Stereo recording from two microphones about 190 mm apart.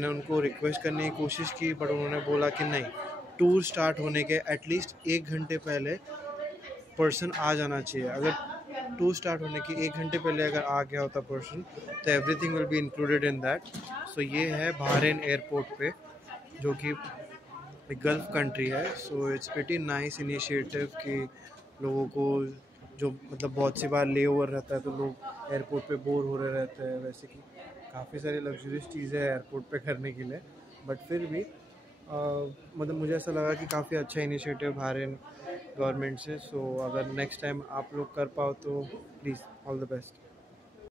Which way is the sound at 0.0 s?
10° right (ahead or behind).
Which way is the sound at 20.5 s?
10° right (ahead or behind).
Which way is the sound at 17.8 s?
10° right (ahead or behind).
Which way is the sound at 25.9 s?
20° right (ahead or behind).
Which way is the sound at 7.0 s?
15° right (ahead or behind).